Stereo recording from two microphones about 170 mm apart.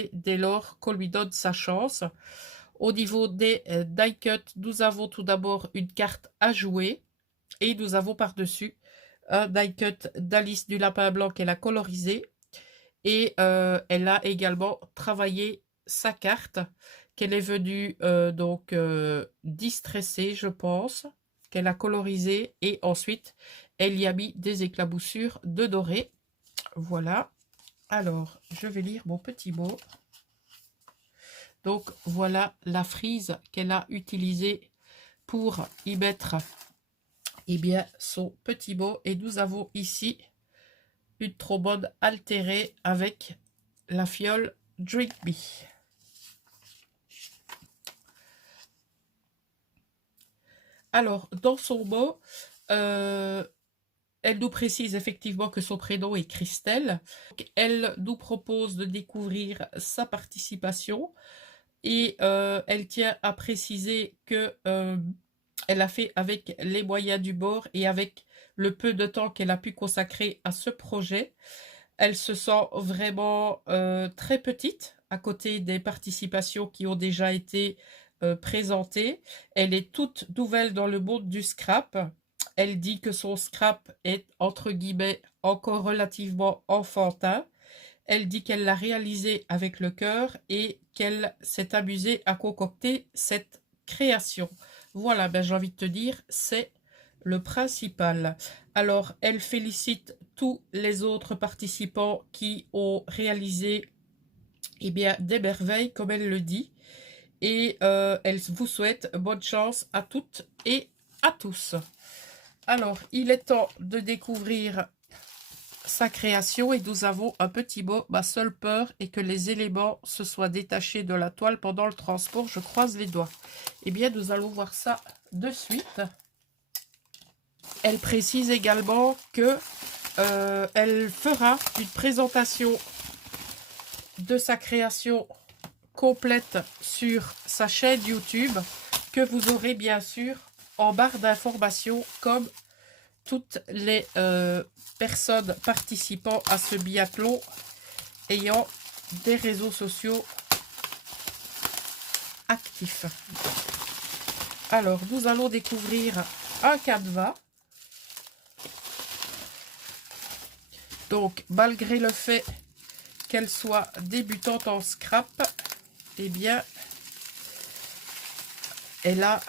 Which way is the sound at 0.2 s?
45° right (ahead or behind).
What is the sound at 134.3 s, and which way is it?
Speech, 60° right (ahead or behind).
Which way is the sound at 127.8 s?
50° right (ahead or behind).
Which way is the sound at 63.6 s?
40° right (ahead or behind).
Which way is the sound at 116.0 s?
50° right (ahead or behind).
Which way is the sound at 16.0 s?
40° right (ahead or behind).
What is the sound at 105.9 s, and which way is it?
Speech, 40° right (ahead or behind).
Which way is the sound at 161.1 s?
55° right (ahead or behind).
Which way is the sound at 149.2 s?
60° right (ahead or behind).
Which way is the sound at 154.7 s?
60° right (ahead or behind).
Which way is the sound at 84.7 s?
40° right (ahead or behind).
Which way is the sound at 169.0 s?
55° right (ahead or behind).